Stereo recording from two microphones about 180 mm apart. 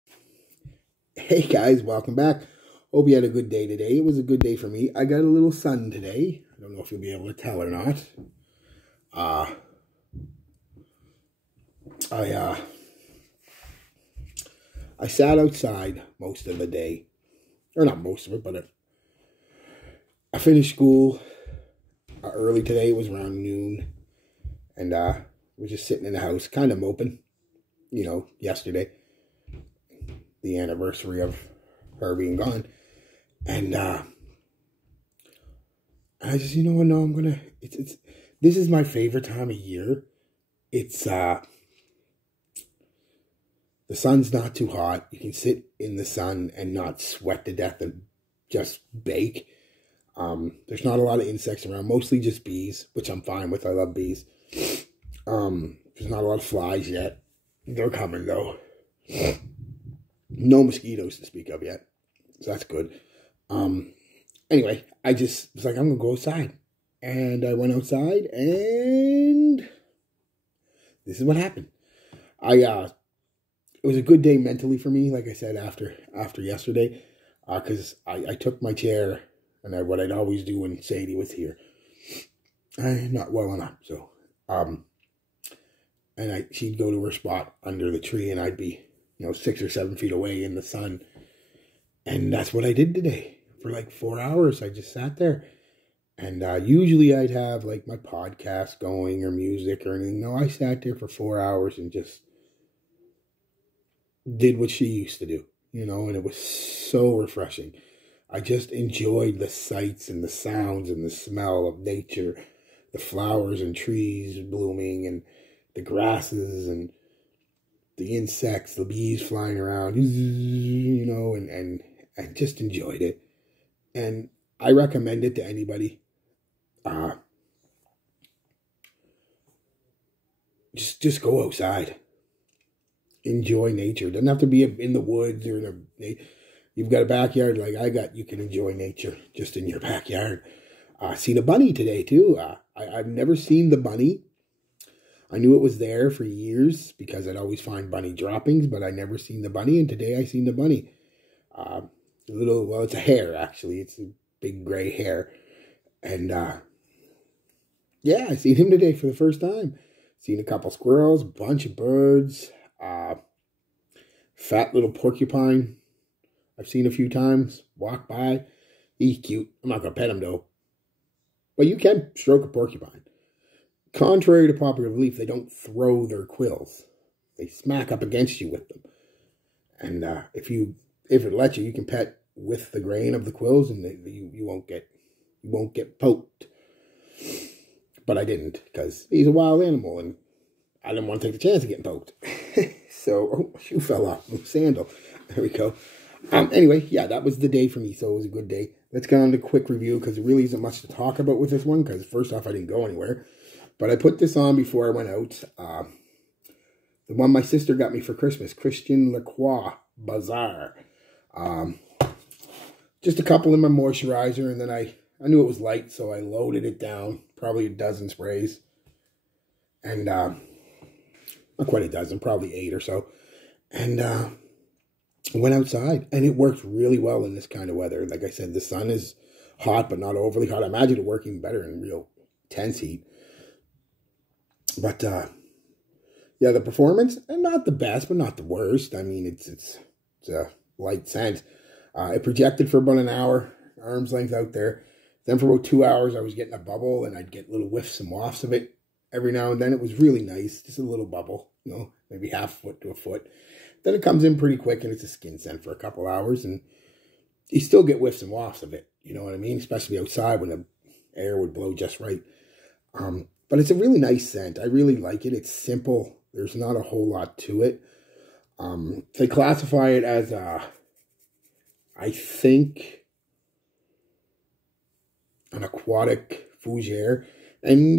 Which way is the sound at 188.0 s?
10° right (ahead or behind).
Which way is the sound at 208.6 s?
5° left (ahead or behind).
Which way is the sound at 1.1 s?
10° right (ahead or behind).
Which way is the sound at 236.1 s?
5° right (ahead or behind).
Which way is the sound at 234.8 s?
5° right (ahead or behind).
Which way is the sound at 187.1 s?
10° right (ahead or behind).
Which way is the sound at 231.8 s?
10° right (ahead or behind).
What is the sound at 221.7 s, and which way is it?
Speech, 5° right (ahead or behind).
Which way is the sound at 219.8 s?
5° right (ahead or behind).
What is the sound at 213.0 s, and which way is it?
Speech, 5° right (ahead or behind).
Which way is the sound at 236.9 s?
5° right (ahead or behind).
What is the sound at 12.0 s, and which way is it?
Speech, centre (ahead or behind).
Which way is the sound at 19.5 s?
5° right (ahead or behind).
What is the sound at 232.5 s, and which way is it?
Speech, 5° right (ahead or behind).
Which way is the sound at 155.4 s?
5° right (ahead or behind).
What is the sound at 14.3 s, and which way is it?
Speech, centre (ahead or behind).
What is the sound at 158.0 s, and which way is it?
Speech, 5° right (ahead or behind).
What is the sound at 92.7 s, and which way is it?
Speech, 5° right (ahead or behind).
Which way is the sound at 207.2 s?
5° left (ahead or behind).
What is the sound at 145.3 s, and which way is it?
Speech, 5° right (ahead or behind).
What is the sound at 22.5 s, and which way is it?
Speech, 5° right (ahead or behind).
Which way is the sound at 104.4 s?
5° right (ahead or behind).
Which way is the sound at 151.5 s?
5° right (ahead or behind).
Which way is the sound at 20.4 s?
5° right (ahead or behind).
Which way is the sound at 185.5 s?
5° right (ahead or behind).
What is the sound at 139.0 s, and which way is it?
Speech, 5° right (ahead or behind).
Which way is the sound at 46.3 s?
5° right (ahead or behind).